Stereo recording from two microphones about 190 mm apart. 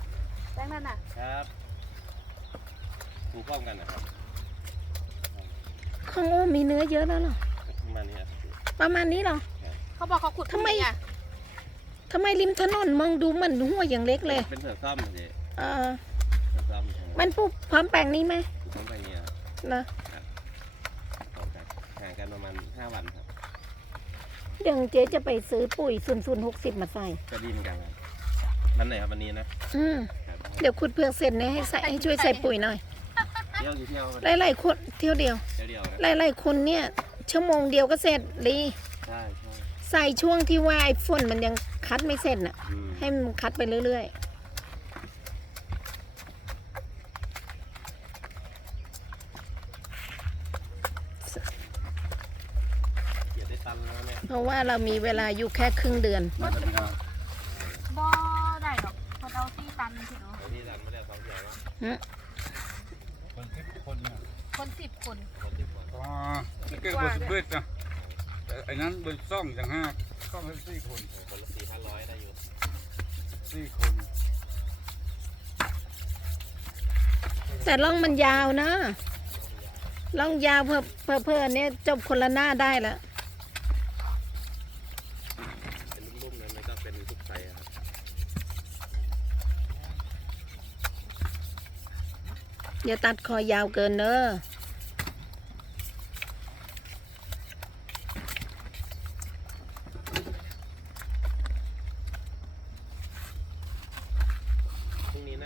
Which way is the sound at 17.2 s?
10° left (ahead or behind).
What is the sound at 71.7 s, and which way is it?
Music, 50° right (ahead or behind).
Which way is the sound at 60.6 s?
50° right (ahead or behind).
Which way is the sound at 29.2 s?
70° right (ahead or behind).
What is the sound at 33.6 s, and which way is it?
Speech, 40° right (ahead or behind).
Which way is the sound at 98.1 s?
Centre (ahead or behind).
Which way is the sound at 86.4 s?
60° right (ahead or behind).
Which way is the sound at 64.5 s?
5° left (ahead or behind).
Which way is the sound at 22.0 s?
45° right (ahead or behind).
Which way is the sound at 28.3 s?
50° right (ahead or behind).